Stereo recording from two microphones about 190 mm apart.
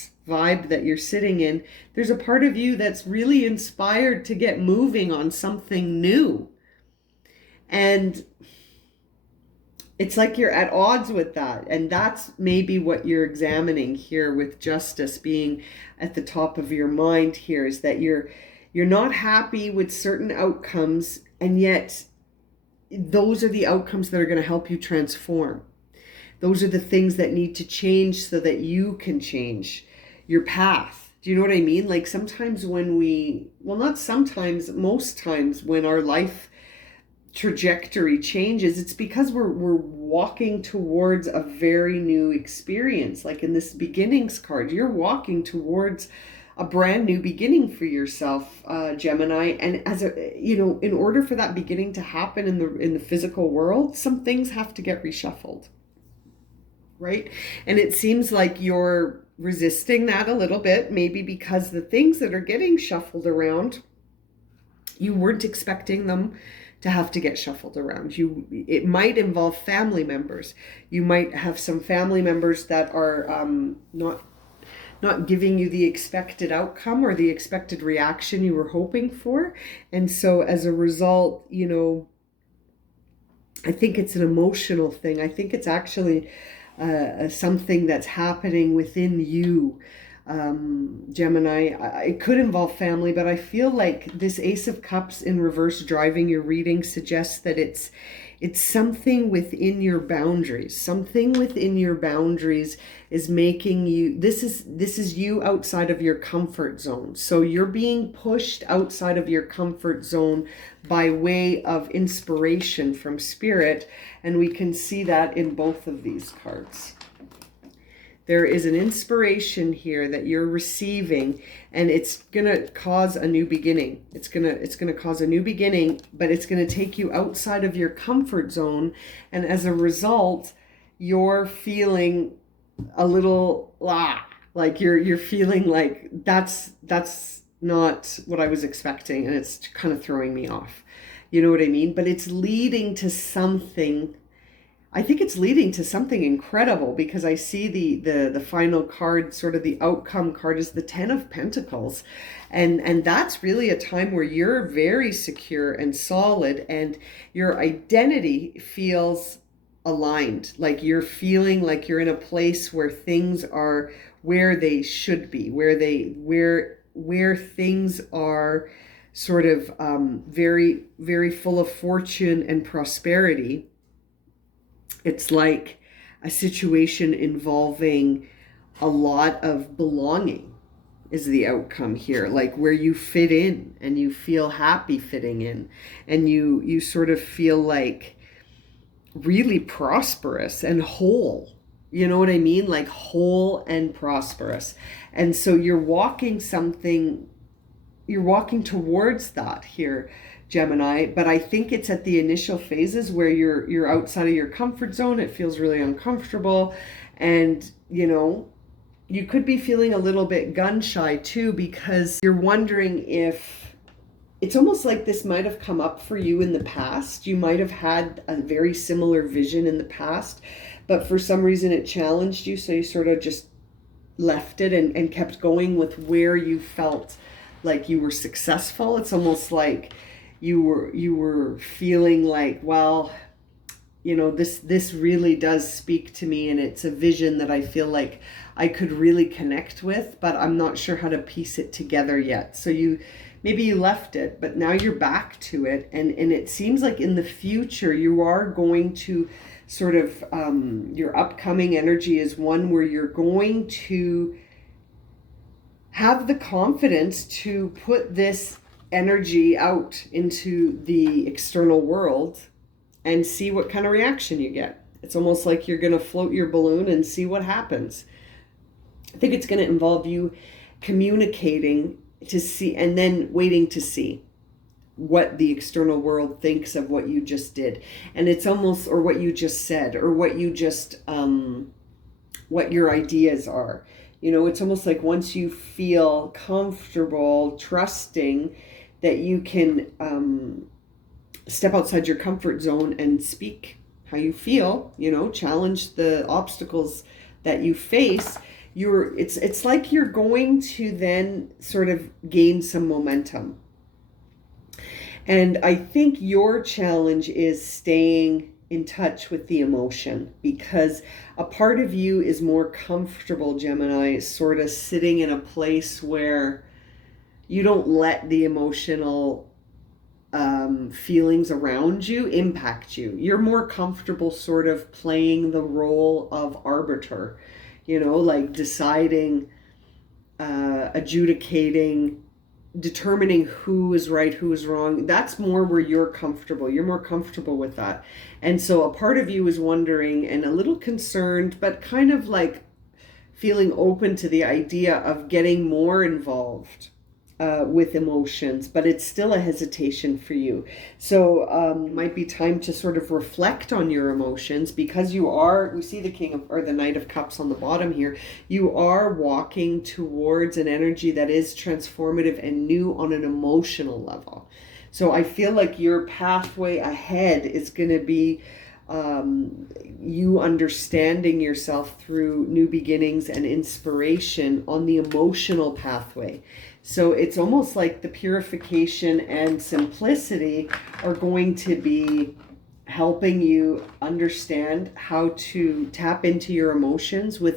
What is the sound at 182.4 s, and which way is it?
Speech, 55° left (ahead or behind).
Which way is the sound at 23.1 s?
40° left (ahead or behind).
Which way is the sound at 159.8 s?
55° left (ahead or behind).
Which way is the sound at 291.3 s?
35° left (ahead or behind).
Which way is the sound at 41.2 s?
40° left (ahead or behind).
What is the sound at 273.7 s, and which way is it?
Speech, 40° left (ahead or behind).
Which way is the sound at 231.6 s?
45° left (ahead or behind).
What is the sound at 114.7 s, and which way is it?
Speech, 45° left (ahead or behind).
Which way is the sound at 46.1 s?
40° left (ahead or behind).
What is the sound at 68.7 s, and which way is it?
Speech, 55° left (ahead or behind).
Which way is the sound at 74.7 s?
45° left (ahead or behind).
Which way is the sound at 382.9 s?
40° left (ahead or behind).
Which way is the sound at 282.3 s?
40° left (ahead or behind).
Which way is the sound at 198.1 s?
45° left (ahead or behind).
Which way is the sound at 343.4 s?
40° left (ahead or behind).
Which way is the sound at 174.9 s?
50° left (ahead or behind).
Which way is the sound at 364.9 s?
40° left (ahead or behind).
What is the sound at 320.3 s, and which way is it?
Speech, 40° left (ahead or behind).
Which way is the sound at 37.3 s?
45° left (ahead or behind).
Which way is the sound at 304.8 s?
40° left (ahead or behind).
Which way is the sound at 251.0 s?
45° left (ahead or behind).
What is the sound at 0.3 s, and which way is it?
Speech, 45° left (ahead or behind).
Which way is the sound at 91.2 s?
45° left (ahead or behind).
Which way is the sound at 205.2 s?
45° left (ahead or behind).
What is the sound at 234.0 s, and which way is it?
Speech, 45° left (ahead or behind).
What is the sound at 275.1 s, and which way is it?
Speech, 40° left (ahead or behind).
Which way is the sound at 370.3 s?
35° left (ahead or behind).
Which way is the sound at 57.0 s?
45° left (ahead or behind).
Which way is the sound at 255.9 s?
45° left (ahead or behind).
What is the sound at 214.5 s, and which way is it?
Speech, 35° left (ahead or behind).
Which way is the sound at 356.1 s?
35° left (ahead or behind).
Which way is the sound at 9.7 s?
40° left (ahead or behind).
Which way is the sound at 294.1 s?
40° left (ahead or behind).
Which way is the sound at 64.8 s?
50° left (ahead or behind).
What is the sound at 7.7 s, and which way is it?
Speech, 40° left (ahead or behind).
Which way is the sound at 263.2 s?
40° left (ahead or behind).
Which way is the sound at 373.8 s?
40° left (ahead or behind).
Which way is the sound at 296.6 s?
40° left (ahead or behind).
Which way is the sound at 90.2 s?
45° left (ahead or behind).